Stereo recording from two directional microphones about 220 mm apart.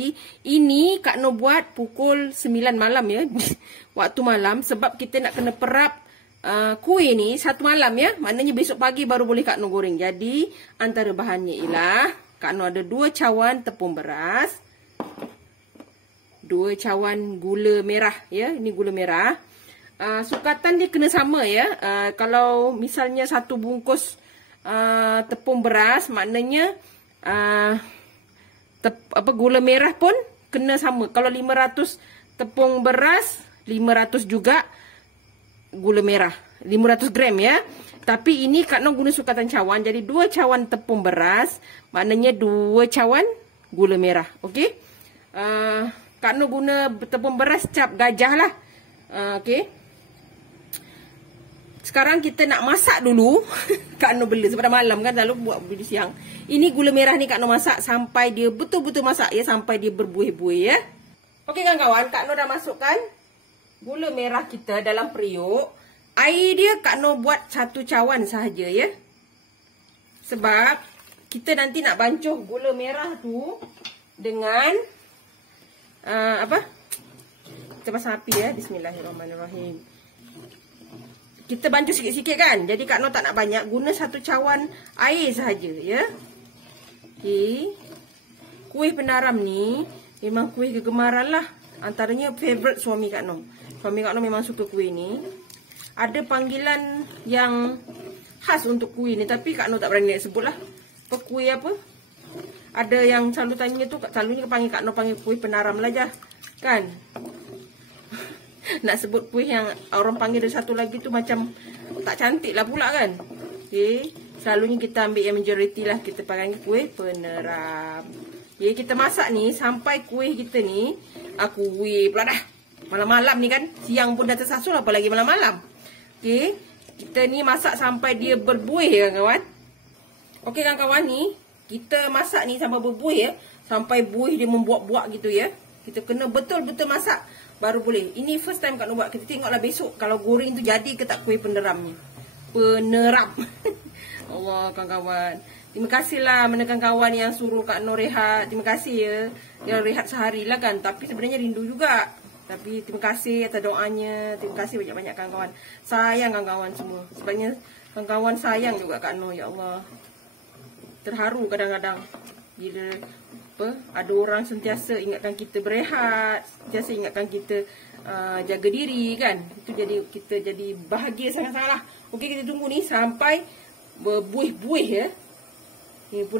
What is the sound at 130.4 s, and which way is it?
A woman's voice, 35° right (ahead or behind).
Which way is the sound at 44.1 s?
45° right (ahead or behind).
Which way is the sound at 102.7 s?
55° right (ahead or behind).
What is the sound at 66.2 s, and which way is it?
A woman's voice, 45° right (ahead or behind).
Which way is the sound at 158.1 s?
50° right (ahead or behind).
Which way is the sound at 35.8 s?
45° right (ahead or behind).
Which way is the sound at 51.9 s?
55° right (ahead or behind).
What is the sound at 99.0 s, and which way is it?
A woman's voice, 55° right (ahead or behind).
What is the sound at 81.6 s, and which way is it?
A woman's voice, 55° right (ahead or behind).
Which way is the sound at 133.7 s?
45° right (ahead or behind).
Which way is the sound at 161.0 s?
45° right (ahead or behind).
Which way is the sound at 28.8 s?
50° right (ahead or behind).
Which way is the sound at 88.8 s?
55° right (ahead or behind).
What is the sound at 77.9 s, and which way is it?
A woman's voice, 50° right (ahead or behind).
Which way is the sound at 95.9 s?
55° right (ahead or behind).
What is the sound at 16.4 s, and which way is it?
A woman's voice, 45° right (ahead or behind).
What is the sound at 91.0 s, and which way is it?
A woman's voice, 50° right (ahead or behind).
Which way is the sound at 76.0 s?
55° right (ahead or behind).